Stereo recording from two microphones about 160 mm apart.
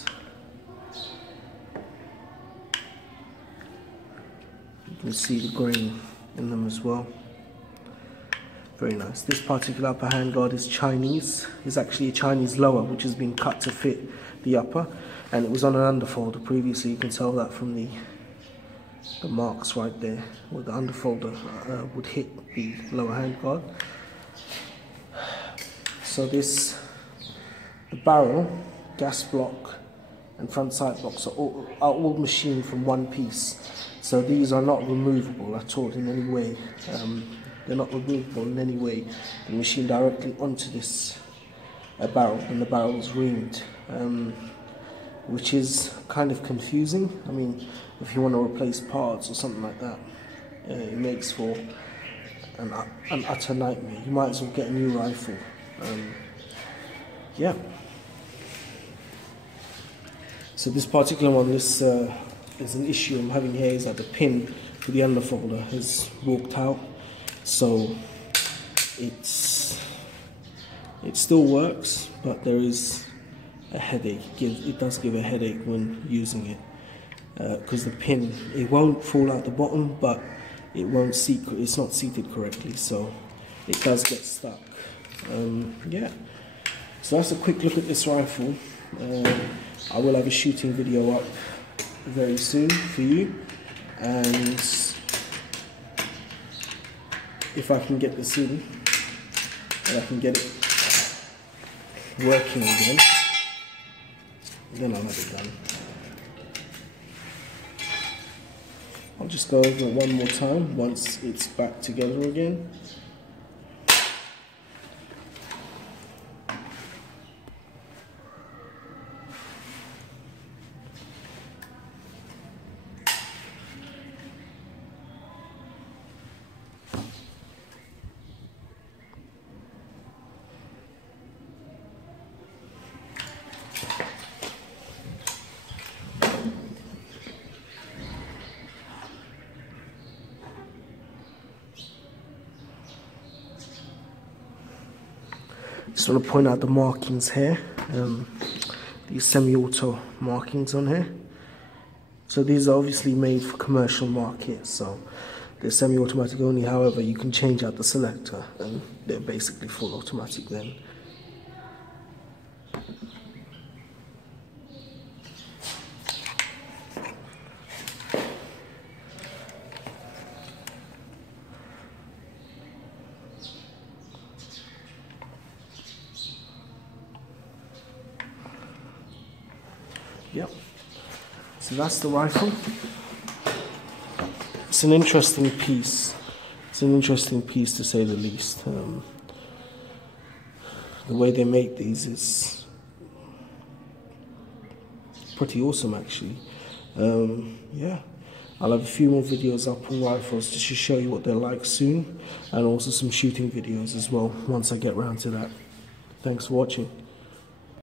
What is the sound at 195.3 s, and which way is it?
Speech, 45° left (ahead or behind).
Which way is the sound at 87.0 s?
55° left (ahead or behind).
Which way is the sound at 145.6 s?
20° left (ahead or behind).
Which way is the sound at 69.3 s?
45° left (ahead or behind).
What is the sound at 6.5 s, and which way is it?
Speech, 15° left (ahead or behind).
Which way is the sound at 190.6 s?
35° left (ahead or behind).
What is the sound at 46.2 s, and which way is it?
A man's voice, 25° left (ahead or behind).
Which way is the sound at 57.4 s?
25° left (ahead or behind).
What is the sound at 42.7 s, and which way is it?
A man's voice, 25° left (ahead or behind).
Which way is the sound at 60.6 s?
50° left (ahead or behind).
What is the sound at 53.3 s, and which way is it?
A man's voice, 30° left (ahead or behind).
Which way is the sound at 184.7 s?
45° left (ahead or behind).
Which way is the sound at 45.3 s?
25° left (ahead or behind).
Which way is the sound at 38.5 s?
25° left (ahead or behind).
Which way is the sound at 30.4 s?
25° left (ahead or behind).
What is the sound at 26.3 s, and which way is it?
A man's voice, 20° left (ahead or behind).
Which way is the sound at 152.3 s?
15° left (ahead or behind).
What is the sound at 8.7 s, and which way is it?
Speech, 15° left (ahead or behind).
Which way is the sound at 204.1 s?
25° left (ahead or behind).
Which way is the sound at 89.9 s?
50° left (ahead or behind).